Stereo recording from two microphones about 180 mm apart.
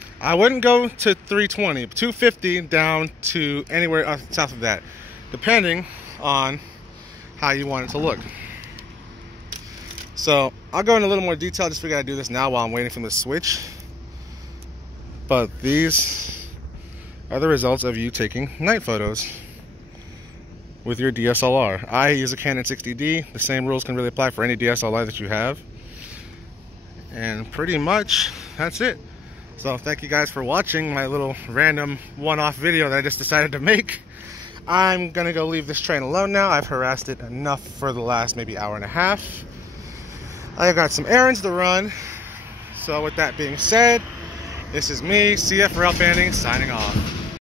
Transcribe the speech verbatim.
I wouldn't go to three twenty, two fifty down to anywhere south of that, depending on how you want it to look. So I'll go into a little more detail. I just figured I'd do this now while I'm waiting for the switch. But these are the results of you taking night photos with your D S L R. I use a Canon sixty D. The same rules can really apply for any D S L R that you have. And pretty much that's it. So thank you guys for watching my little random one-off video that I just decided to make. I'm gonna go leave this train alone now. I've harassed it enough for the last maybe hour and a half. I got some errands to run. So with that being said, this is me, C F Rail Banding, signing off.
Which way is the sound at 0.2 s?
10° right (ahead or behind).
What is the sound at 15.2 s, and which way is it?
Speech, 10° right (ahead or behind).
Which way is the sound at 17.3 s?
10° right (ahead or behind).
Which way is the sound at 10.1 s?
20° right (ahead or behind).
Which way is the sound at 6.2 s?
20° right (ahead or behind).